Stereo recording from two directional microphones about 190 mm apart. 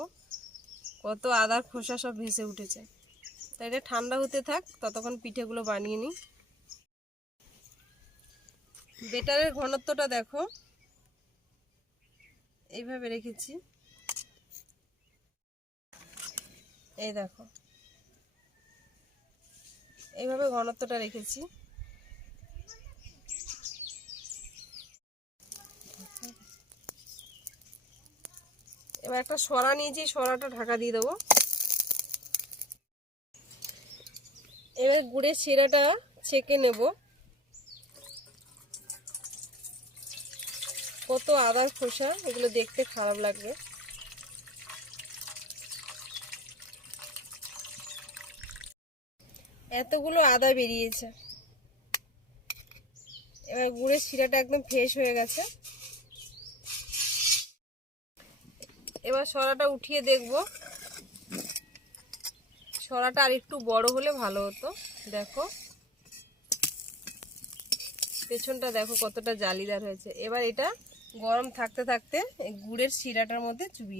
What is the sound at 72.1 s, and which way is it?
Speech, 15° left (ahead or behind).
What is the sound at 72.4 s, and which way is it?
A woman's voice, 35° left (ahead or behind).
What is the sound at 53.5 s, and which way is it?
Speech, 45° left (ahead or behind).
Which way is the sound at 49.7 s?
45° left (ahead or behind).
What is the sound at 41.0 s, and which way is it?
Speech, 35° right (ahead or behind).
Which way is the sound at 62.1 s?
Centre (ahead or behind).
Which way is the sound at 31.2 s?
15° right (ahead or behind).